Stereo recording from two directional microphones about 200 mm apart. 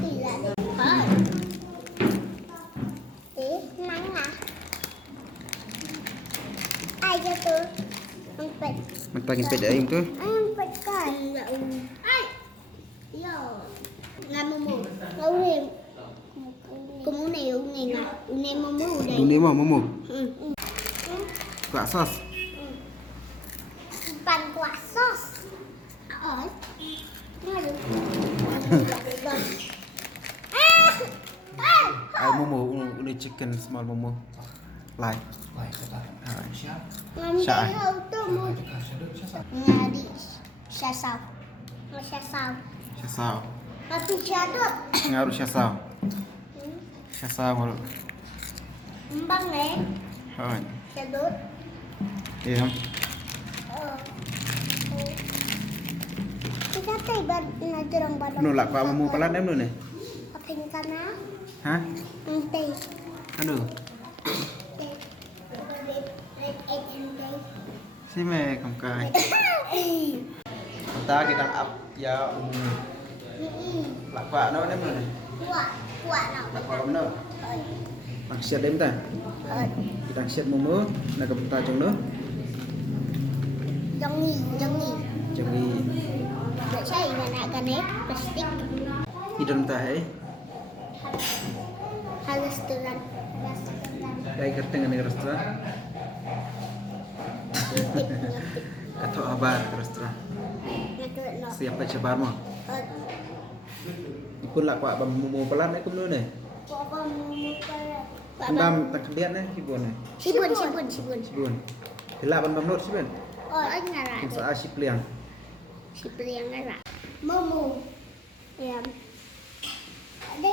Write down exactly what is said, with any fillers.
Magpag-impid ayun to. Ayun, pagkan. Ay! Yo. Nga mo mo. Kaulim. Kumunay, unay nga. Unay mo mo. Unay mo, mo mo. Kuha sos. Pan kuha sos. Ay. Ay, mo mo. Unay chicken, small mo mo. Lại. Sao? Ngadi siya sao? Siya sao? Siya sao? Tapi siya dot. Ngaru siya sao? Siya sao ngaru? Mbang eh. Hai. Siya dot. Iya. Oh. Kita tay ba na jarang ba? No lak pa mo pala dem no ne. Apin ka na? Ha? Antay. Ano? Si mẹ không cài. Ta kita ap ya um. Lạc quả nó đấy mà này. Quả quả nào? Lạc quả nó. Đang xếp đếm ta. Đang xếp mồm mỡ, là cầm ta trong nước. Trong nhì, trong nhì. Trong nhì. Vậy sao mà lại cái này plastic? Đi trong ta ấy. Hai restoran. Đây cái tên này restoran. Atau abar terus terang. Siapa cabar mah? Ikut lah kuat bam mumu pelan ni kumno ni. Kuat mumu pelan. Bam tak lihat ni sibun ni. Sibun sibun sibun. Sibun. Kelak bam bam not sibun. Oh, ngara. Sa asip liang. Sip liang ngara. Mumu. Ya.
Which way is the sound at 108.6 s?
20° right (ahead or behind).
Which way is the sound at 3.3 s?
10° left (ahead or behind).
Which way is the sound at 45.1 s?
5° left (ahead or behind).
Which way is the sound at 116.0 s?
5° right (ahead or behind).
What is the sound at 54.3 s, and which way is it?
Music, 50° left (ahead or behind).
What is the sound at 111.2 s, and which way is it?
Speech, 15° right (ahead or behind).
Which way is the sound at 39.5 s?
15° left (ahead or behind).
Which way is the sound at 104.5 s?
15° right (ahead or behind).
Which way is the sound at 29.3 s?
60° left (ahead or behind).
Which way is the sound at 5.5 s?
55° left (ahead or behind).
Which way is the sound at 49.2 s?
10° left (ahead or behind).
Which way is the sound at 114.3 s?
15° right (ahead or behind).